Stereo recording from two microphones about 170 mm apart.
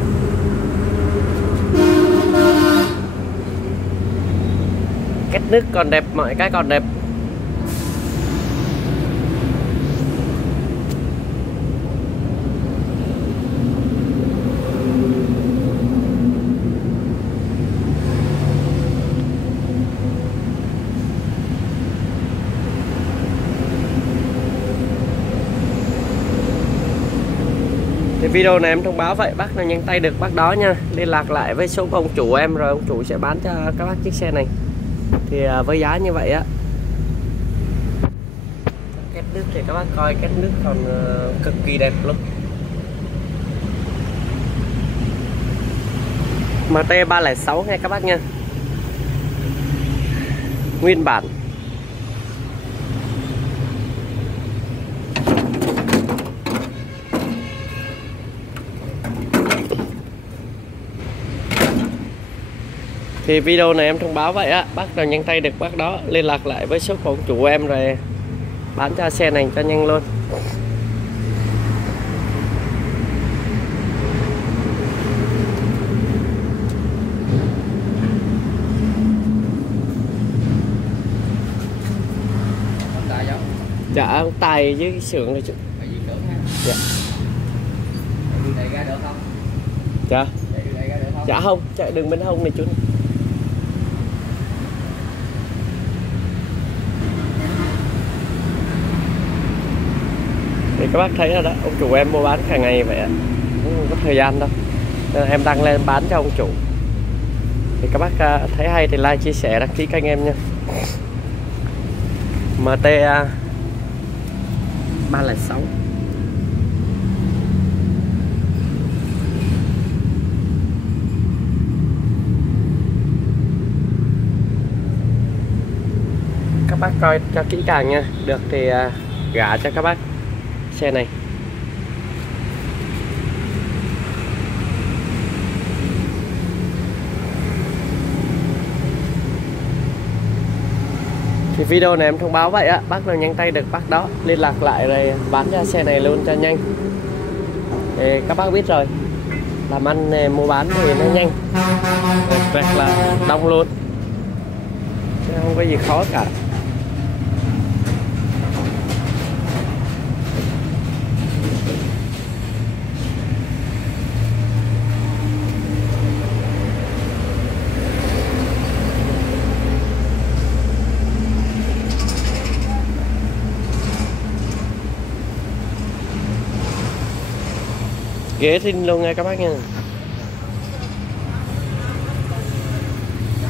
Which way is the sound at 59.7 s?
40° right (ahead or behind).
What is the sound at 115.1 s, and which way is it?
Speech, 15° right (ahead or behind).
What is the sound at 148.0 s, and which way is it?
Speech, 20° left (ahead or behind).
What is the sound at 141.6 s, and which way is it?
Speech, 20° left (ahead or behind).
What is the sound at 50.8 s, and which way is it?
Speech, 10° left (ahead or behind).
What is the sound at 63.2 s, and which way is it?
Speech, 10° right (ahead or behind).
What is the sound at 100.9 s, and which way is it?
Speech, 5° right (ahead or behind).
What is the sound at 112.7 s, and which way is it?
Speech, centre (ahead or behind).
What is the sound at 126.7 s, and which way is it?
Speech, 5° right (ahead or behind).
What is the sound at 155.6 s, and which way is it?
Speech, 15° left (ahead or behind).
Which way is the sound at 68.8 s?
5° left (ahead or behind).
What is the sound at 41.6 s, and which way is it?
Speech, 15° right (ahead or behind).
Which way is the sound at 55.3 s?
35° right (ahead or behind).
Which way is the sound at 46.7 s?
10° left (ahead or behind).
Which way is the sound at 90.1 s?
35° left (ahead or behind).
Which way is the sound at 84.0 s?
40° left (ahead or behind).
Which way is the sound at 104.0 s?
5° right (ahead or behind).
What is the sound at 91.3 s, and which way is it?
Speech, 35° left (ahead or behind).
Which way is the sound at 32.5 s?
10° right (ahead or behind).